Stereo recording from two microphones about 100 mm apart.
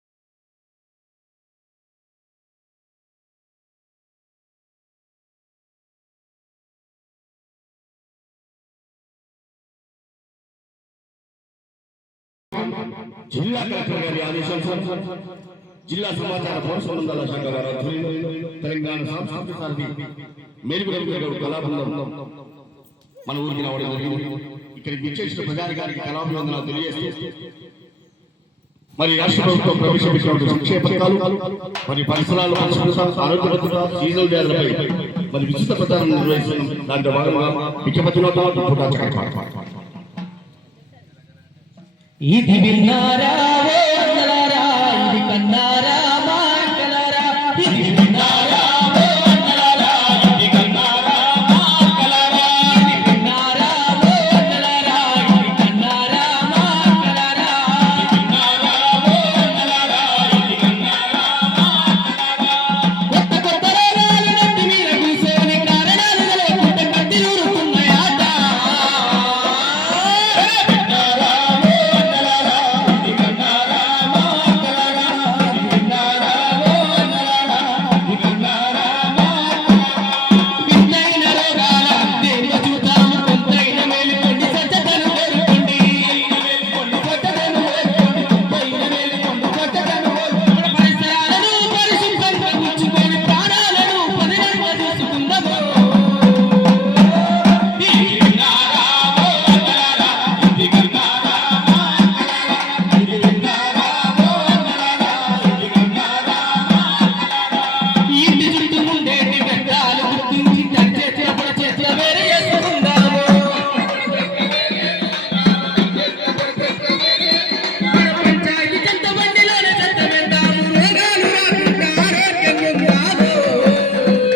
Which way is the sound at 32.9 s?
30° left (ahead or behind).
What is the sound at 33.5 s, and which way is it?
A man's voice, 45° left (ahead or behind).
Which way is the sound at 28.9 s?
35° left (ahead or behind).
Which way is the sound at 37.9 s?
50° left (ahead or behind).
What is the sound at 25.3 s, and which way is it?
A man's voice, 10° left (ahead or behind).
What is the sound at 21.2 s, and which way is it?
A man's voice, 10° left (ahead or behind).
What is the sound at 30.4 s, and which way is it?
A man's voice, 35° right (ahead or behind).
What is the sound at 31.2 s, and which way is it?
A man's voice, 15° left (ahead or behind).